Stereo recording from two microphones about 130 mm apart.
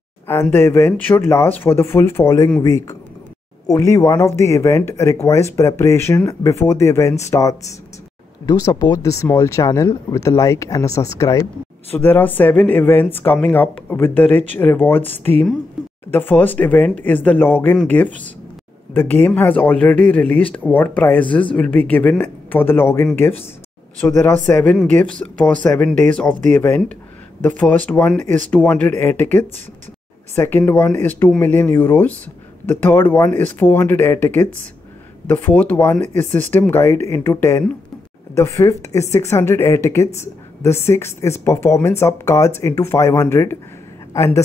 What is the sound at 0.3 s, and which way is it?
Speech, 20° left (ahead or behind).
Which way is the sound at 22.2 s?
15° left (ahead or behind).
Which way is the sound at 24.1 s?
15° left (ahead or behind).